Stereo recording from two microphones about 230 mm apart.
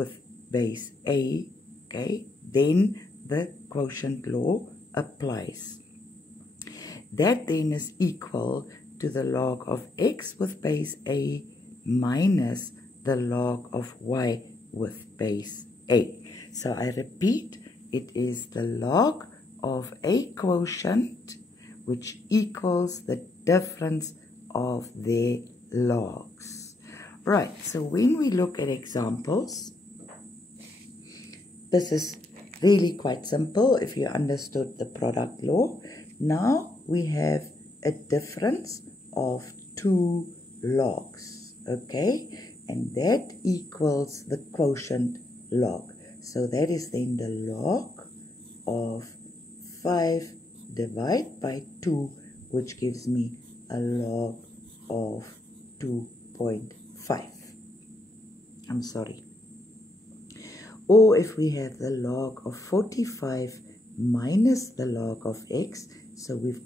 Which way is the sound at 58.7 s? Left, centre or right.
Centre.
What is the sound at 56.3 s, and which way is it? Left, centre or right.
Speech, centre.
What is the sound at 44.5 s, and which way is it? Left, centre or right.
Speech, centre.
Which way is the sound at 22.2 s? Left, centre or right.
Centre.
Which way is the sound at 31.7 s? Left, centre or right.
Centre.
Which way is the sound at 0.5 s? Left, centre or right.
Centre.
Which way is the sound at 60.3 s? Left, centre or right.
Centre.